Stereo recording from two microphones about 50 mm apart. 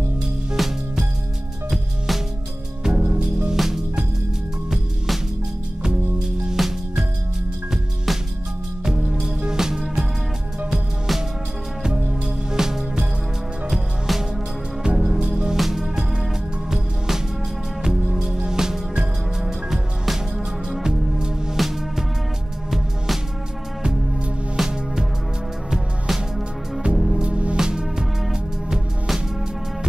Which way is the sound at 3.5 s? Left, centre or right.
Centre.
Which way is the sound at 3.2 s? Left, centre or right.
Centre.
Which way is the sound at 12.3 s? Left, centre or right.
Centre.